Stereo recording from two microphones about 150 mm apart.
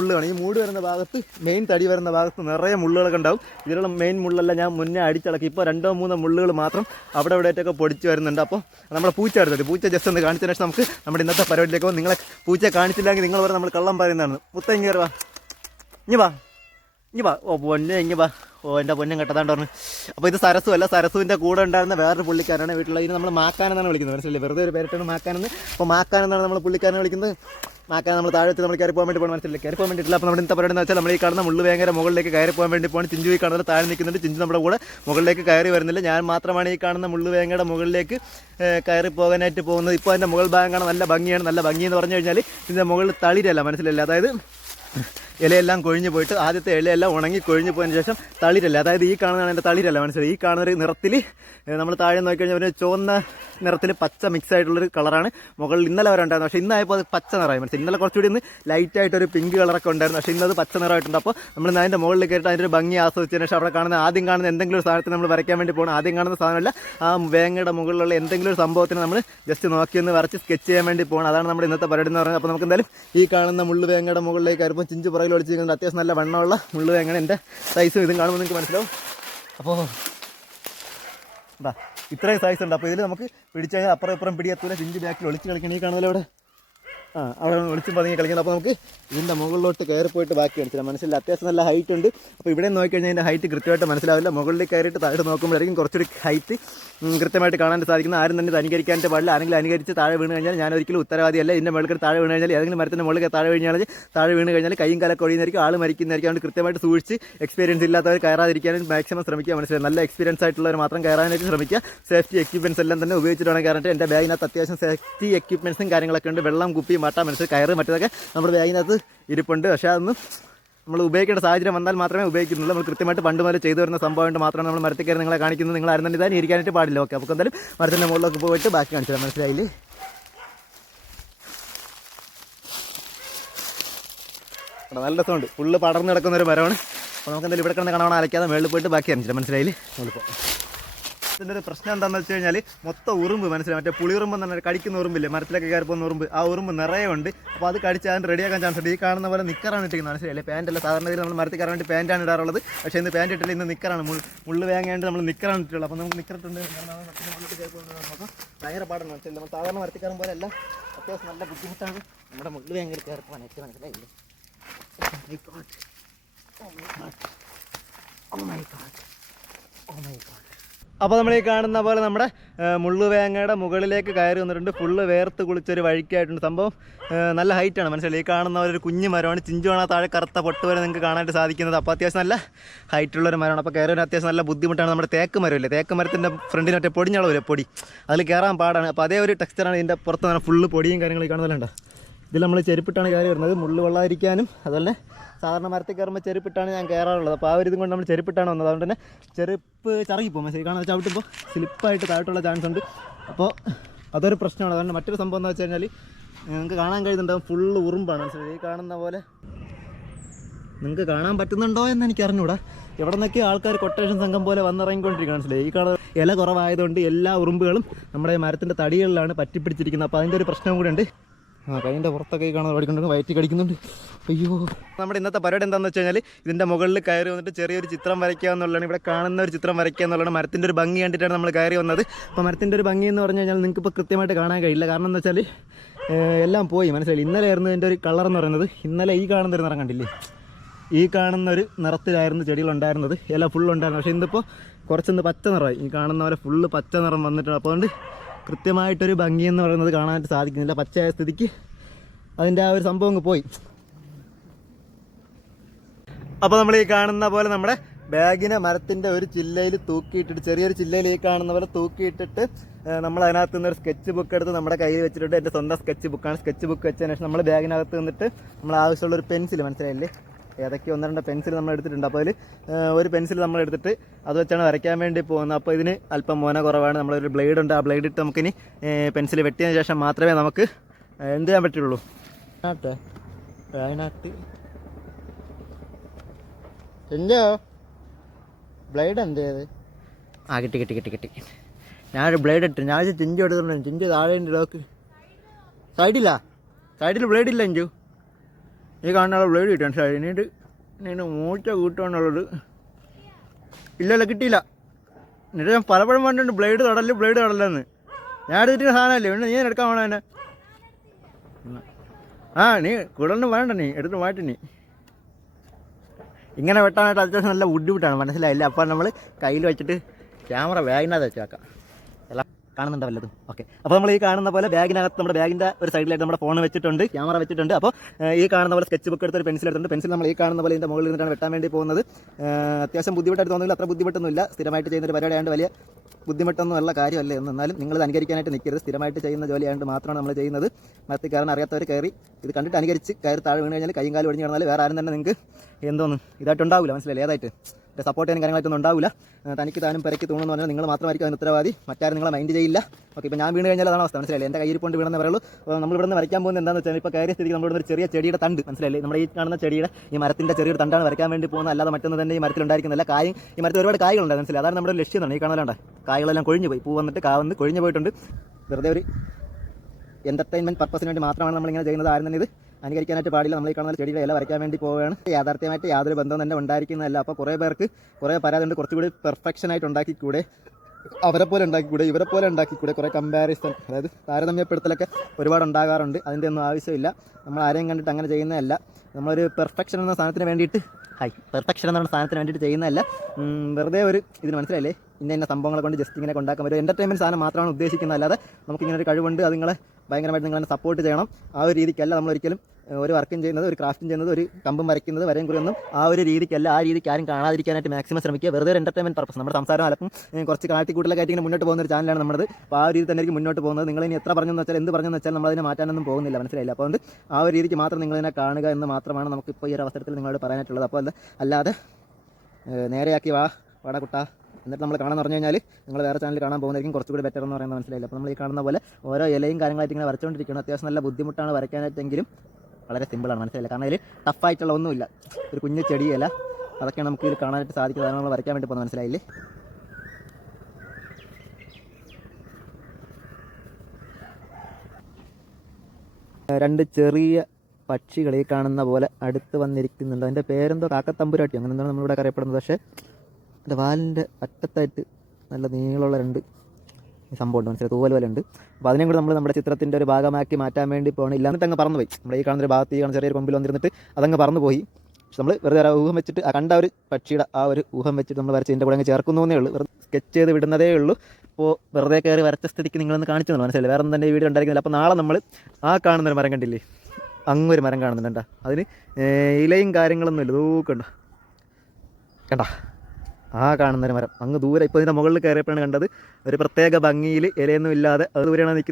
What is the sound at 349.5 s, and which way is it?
Speech, 20° left (ahead or behind).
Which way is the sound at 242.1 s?
25° left (ahead or behind).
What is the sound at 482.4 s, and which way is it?
Speech, 5° right (ahead or behind).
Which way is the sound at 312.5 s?
10° left (ahead or behind).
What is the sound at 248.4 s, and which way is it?
Speech, 30° left (ahead or behind).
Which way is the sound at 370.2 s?
20° left (ahead or behind).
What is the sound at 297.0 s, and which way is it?
Speech, 5° left (ahead or behind).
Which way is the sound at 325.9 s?
10° left (ahead or behind).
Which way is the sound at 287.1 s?
30° left (ahead or behind).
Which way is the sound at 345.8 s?
5° left (ahead or behind).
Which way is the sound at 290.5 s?
5° right (ahead or behind).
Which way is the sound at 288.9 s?
30° left (ahead or behind).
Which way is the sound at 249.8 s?
35° left (ahead or behind).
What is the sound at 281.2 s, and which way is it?
Speech, 10° left (ahead or behind).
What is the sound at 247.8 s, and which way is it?
Fowl, 5° left (ahead or behind).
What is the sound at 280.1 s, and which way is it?
Speech, 5° right (ahead or behind).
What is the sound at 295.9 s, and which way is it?
Speech, 30° right (ahead or behind).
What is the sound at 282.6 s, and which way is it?
Speech, 35° left (ahead or behind).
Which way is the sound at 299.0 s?
10° left (ahead or behind).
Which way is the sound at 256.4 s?
5° left (ahead or behind).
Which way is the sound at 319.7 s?
Centre (ahead or behind).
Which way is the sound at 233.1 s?
30° left (ahead or behind).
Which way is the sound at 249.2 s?
20° right (ahead or behind).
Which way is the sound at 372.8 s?
20° left (ahead or behind).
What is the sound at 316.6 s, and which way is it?
A man's voice, 15° left (ahead or behind).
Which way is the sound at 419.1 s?
20° left (ahead or behind).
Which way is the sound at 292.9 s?
20° right (ahead or behind).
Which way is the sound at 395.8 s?
15° left (ahead or behind).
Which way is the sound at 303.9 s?
5° left (ahead or behind).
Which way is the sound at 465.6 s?
5° right (ahead or behind).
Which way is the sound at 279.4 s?
Centre (ahead or behind).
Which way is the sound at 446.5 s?
10° right (ahead or behind).